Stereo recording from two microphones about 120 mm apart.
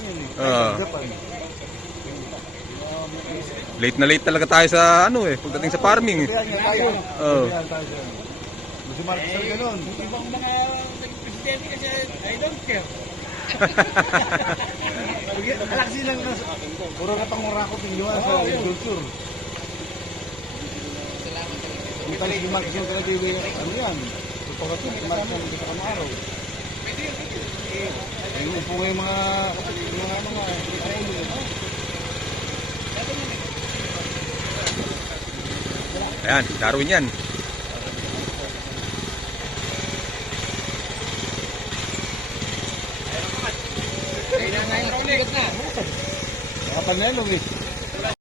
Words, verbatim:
Uh, late na late talaga tayo sa ano eh, pagdating sa farming eh. Oo. Si Marcos ang gano'n. Ibang mga presidente kasi I don't care. Alaksi lang na puro na pangurako tingluan sa culture. Hindi pala si Marcos yung talaga ano yan. Pagkakot si Marcos ang bisa kang araw. Yung upo nga yung mga mga mga ayan, Darwin yan. Kapag na yun,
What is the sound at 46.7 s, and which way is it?
Speech, 30° left (ahead or behind).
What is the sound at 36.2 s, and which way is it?
Speech, centre (ahead or behind).